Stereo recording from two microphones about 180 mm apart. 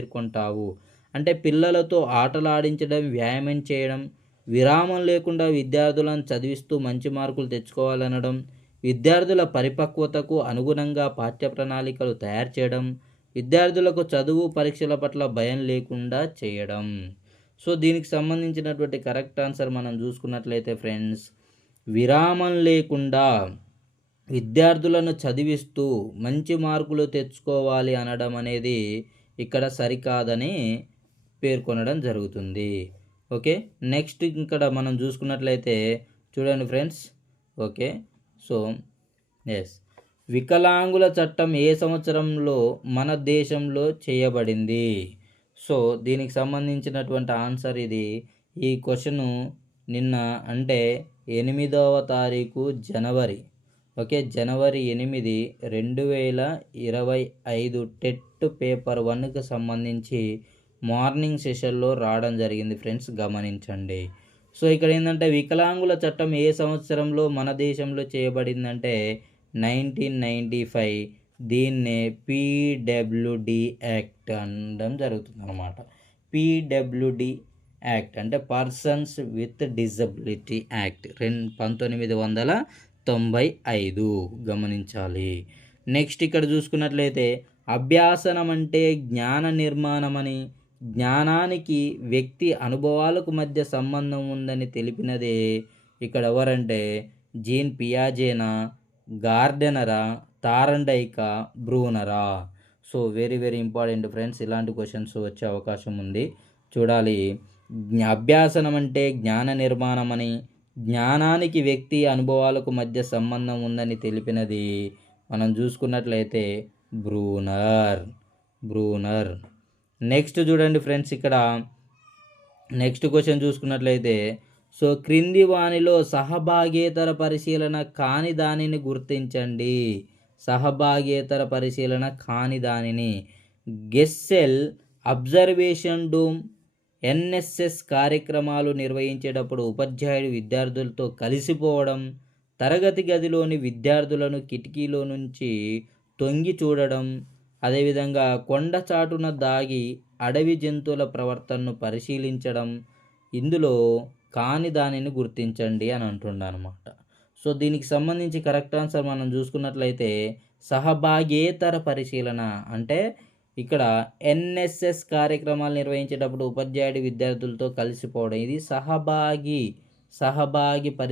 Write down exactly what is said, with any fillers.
పేర్కొంటావు. అంటే పిల్లలతో ఆటలాడించడం, వ్యాయామం చేయడం, విరామం లేకుండా విద్యార్థులను చదివిస్తూ మంచి మార్కులు తెచ్చుకోవాలనడం, విద్యార్థుల పరిపక్వతకు అనుగుణంగా పాఠ్య ప్రణాళికలు తయారు చేయడం, విద్యార్థులకు చదువు పరీక్షల పట్ల భయం లేకుండా చేయడం. సో దీనికి సంబంధించినటువంటి కరెక్ట్ ఆన్సర్ మనం చూసుకున్నట్లయితే ఫ్రెండ్స్, విరామం లేకుండా విద్యార్థులను చదివిస్తూ మంచి మార్కులు తెచ్చుకోవాలి అనడం అనేది ఇక్కడ సరికాదని పేర్కొనడం జరుగుతుంది. ఓకే, నెక్స్ట్ ఇక్కడ మనం చూసుకున్నట్లయితే చూడండి ఫ్రెండ్స్. ఓకే, సో ఎస్ వికలాంగుల చట్టం ఏ సంవత్సరంలో మన దేశంలో చేయబడింది? సో దీనికి సంబంధించినటువంటి ఆన్సర్ ఇది. ఈ క్వశ్చను నిన్న అంటే ఎనిమిదవ తారీఖు జనవరి ఓకే జనవరి ఎనిమిది రెండు వేల ఇరవై ఐదు టెట్ పేపర్ వన్కి సంబంధించి మార్నింగ్ సెషన్లో రావడం జరిగింది ఫ్రెండ్స్, గమనించండి. సో ఇక్కడ ఏంటంటే వికలాంగుల చట్టం ఏ సంవత్సరంలో మన దేశంలో చేయబడిందంటే నైన్టీన్ నైంటీ ఫైవ్ దీన్నే పీడబ్ల్యూడి యాక్ట్ అనడం జరుగుతుంది అనమాట. పీడబ్ల్యూడి యాక్ట్ అంటే పర్సన్స్ విత్ డిజబిలిటీ యాక్ట్ రెండు పంతొమ్మిది వందల తొంభై ఐదు గమనించాలి. నెక్స్ట్ ఇక్కడ చూసుకున్నట్లయితే అభ్యాసనం అంటే జ్ఞాన నిర్మాణం అని, జ్ఞానానికి వ్యక్తి అనుభవాలకు మధ్య సంబంధం ఉందని తెలిపినదే ఇక్కడ ఎవరంటే gene పియాజేనా, గార్డెనరా, తారండైకా, బ్రూనరా. So very very important friends, ఇలాంటి క్వశ్చన్స్ వచ్చే అవకాశం ఉంది, చూడాలి. అభ్యాసనం అంటే జ్ఞాన నిర్మాణం అని, జ్ఞానానికి వ్యక్తి అనుభవాలకు మధ్య సంబంధం ఉందని తెలిపినది మనం చూసుకున్నట్లయితే బ్రూనర్ బ్రూనర్ నెక్స్ట్ చూడండి ఫ్రెండ్స్, ఇక్కడ నెక్స్ట్ క్వశ్చన్ చూసుకున్నట్లయితే సో క్రింది వానిలో సహభాగేతర పరిశీలన కాని దానిని గుర్తించండి. సహభాగేతర పరిశీలన కాని దానిని గెస్సెల్ అబ్జర్వేషన్ డోమ్ ఎన్ఎస్ఎస్ కార్యక్రమాలు నిర్వహించేటప్పుడు ఉపాధ్యాయుడు విద్యార్థులతో కలిసిపోవడం, తరగతి గదిలోని విద్యార్థులను కిటికీలో నుంచి తొంగి చూడడం, అదేవిధంగా కొండ చాటున దాగి అడవి జంతువుల ప్రవర్తనను పరిశీలించడం, ఇందులో కాని దానిని గుర్తించండి అని అంటుండ అనమాట. సో దీనికి సంబంధించి కరెక్ట్ ఆన్సర్ మనం చూసుకున్నట్లయితే సహభాగేతర పరిశీలన అంటే ఇక్కడ ఎన్ఎస్ఎస్ కార్యక్రమాలు నిర్వహించేటప్పుడు ఉపాధ్యాయుడు విద్యార్థులతో కలిసిపోవడం, ఇది సహభాగి సహభాగి పరి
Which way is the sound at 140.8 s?
10° left (ahead or behind).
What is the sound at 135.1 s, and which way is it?
Speech, 5° left (ahead or behind).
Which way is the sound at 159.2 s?
50° left (ahead or behind).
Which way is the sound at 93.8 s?
10° left (ahead or behind).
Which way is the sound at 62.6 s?
5° left (ahead or behind).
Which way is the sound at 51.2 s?
15° left (ahead or behind).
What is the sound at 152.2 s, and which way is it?
Speech, 45° left (ahead or behind).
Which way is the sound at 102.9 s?
10° left (ahead or behind).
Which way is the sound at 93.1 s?
50° left (ahead or behind).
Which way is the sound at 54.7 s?
10° left (ahead or behind).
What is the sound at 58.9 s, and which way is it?
Speech, 5° left (ahead or behind).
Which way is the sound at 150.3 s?
5° left (ahead or behind).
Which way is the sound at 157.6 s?
10° left (ahead or behind).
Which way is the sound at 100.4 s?
10° left (ahead or behind).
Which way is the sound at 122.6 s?
5° left (ahead or behind).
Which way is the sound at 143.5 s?
5° left (ahead or behind).